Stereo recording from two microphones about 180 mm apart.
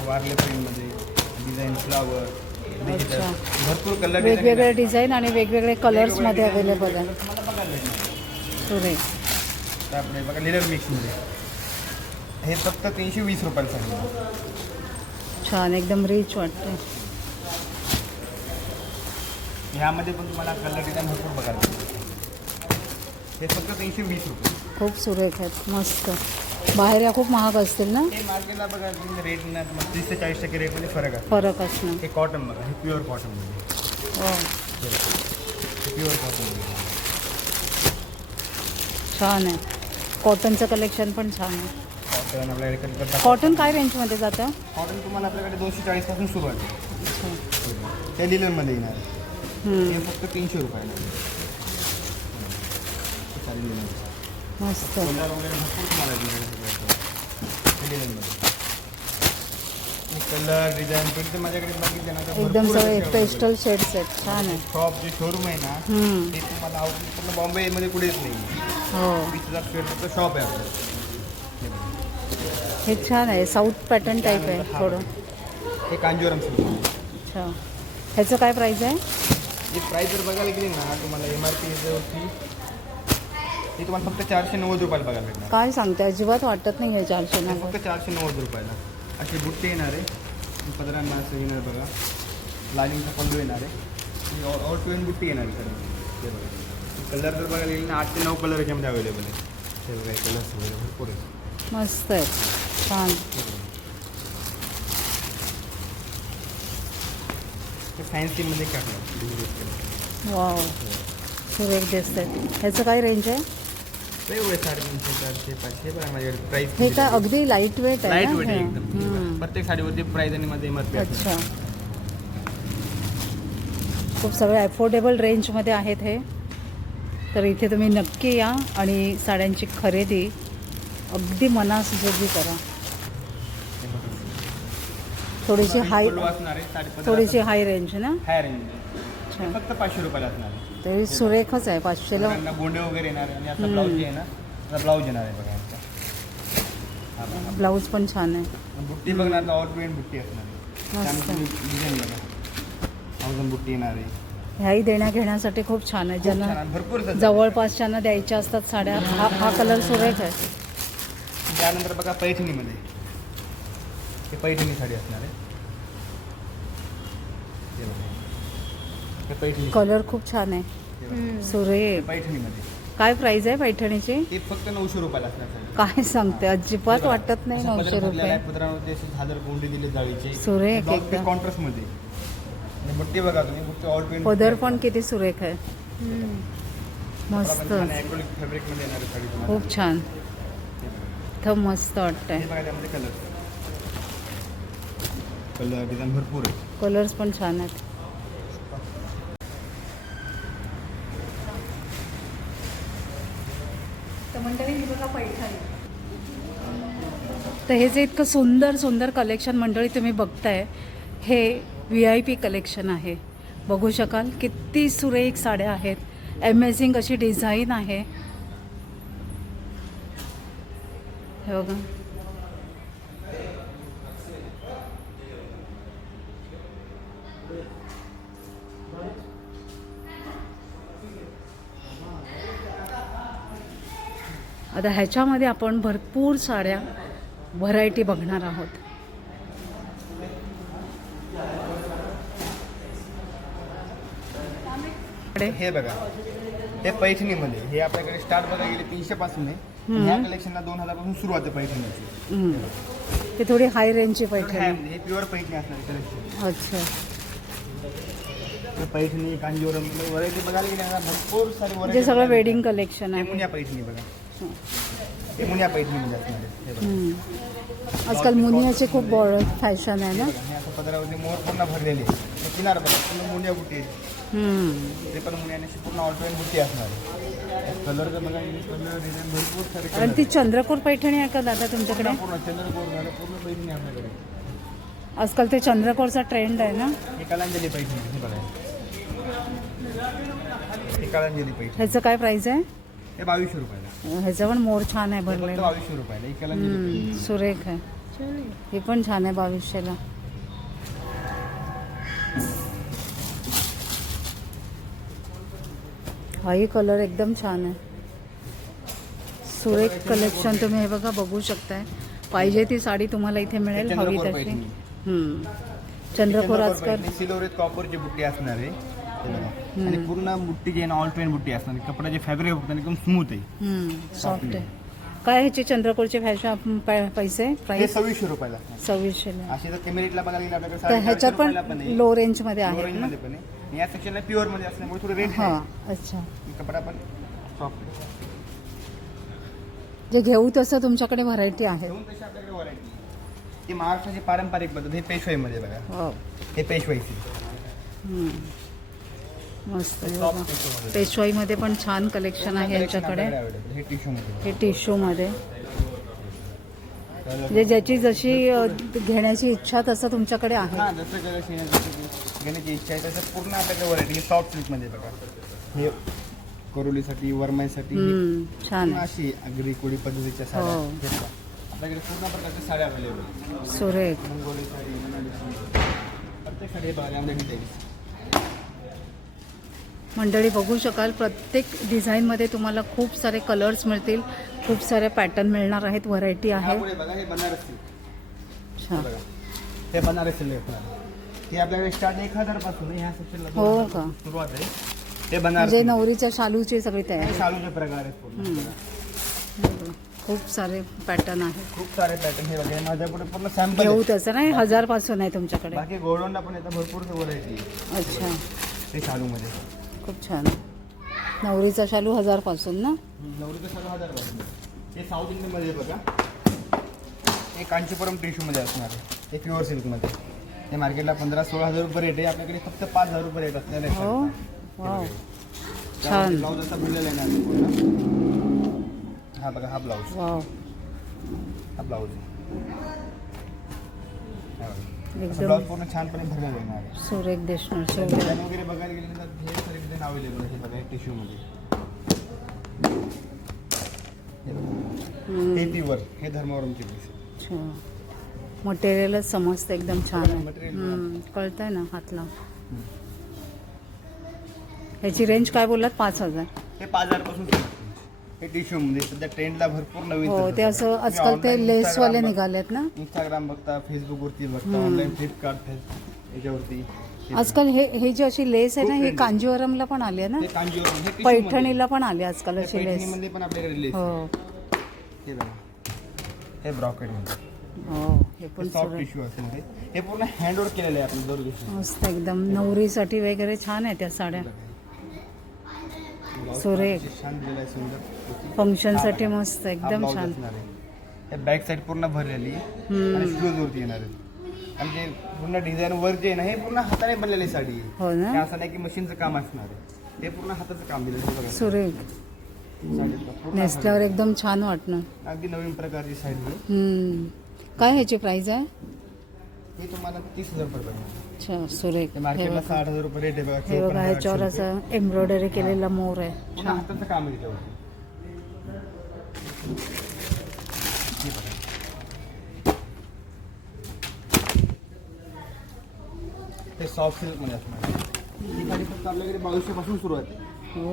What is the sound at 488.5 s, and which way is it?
A woman's voice, 10° right (ahead or behind).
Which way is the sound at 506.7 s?
25° right (ahead or behind).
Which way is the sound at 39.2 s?
5° right (ahead or behind).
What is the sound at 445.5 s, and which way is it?
Speech, 20° left (ahead or behind).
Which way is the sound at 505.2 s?
5° left (ahead or behind).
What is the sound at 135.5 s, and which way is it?
Speech, 15° right (ahead or behind).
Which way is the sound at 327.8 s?
20° left (ahead or behind).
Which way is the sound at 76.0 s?
20° left (ahead or behind).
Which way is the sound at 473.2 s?
30° left (ahead or behind).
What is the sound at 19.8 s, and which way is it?
A man's voice, 5° right (ahead or behind).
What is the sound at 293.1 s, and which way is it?
Speech, 10° left (ahead or behind).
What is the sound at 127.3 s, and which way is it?
Speech, 10° right (ahead or behind).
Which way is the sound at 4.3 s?
15° right (ahead or behind).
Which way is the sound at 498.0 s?
15° right (ahead or behind).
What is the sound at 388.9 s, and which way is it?
Speech, 20° right (ahead or behind).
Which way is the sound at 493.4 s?
10° left (ahead or behind).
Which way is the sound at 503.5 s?
15° right (ahead or behind).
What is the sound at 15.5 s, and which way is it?
A woman's voice, 10° right (ahead or behind).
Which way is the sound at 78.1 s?
10° right (ahead or behind).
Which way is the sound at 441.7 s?
25° left (ahead or behind).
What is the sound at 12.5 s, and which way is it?
Speech, 15° left (ahead or behind).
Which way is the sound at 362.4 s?
20° left (ahead or behind).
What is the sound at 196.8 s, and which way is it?
A woman's voice, 10° right (ahead or behind).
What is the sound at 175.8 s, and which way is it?
A woman's voice, 15° right (ahead or behind).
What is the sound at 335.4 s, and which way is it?
A woman's voice, 15° right (ahead or behind).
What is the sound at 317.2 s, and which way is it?
Speech, 15° left (ahead or behind).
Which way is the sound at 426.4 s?
15° left (ahead or behind).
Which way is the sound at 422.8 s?
15° left (ahead or behind).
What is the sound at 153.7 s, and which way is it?
Speech, 10° left (ahead or behind).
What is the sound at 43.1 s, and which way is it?
Speech, centre (ahead or behind).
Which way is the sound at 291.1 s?
10° left (ahead or behind).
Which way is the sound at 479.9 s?
40° left (ahead or behind).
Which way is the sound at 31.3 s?
10° right (ahead or behind).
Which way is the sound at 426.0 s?
10° right (ahead or behind).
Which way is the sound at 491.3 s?
10° left (ahead or behind).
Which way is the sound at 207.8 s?
Centre (ahead or behind).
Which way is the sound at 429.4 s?
20° left (ahead or behind).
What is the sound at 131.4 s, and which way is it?
Speech, 10° right (ahead or behind).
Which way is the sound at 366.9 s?
30° left (ahead or behind).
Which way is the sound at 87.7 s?
Centre (ahead or behind).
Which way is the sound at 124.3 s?
15° right (ahead or behind).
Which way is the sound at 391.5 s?
20° left (ahead or behind).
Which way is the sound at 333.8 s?
10° left (ahead or behind).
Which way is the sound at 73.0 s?
10° right (ahead or behind).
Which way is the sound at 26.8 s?
25° right (ahead or behind).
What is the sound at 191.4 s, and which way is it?
A woman's voice, 5° right (ahead or behind).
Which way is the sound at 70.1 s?
20° left (ahead or behind).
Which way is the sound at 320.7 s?
10° left (ahead or behind).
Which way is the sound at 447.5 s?
15° right (ahead or behind).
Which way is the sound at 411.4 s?
20° right (ahead or behind).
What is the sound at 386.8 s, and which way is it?
Speech, 25° left (ahead or behind).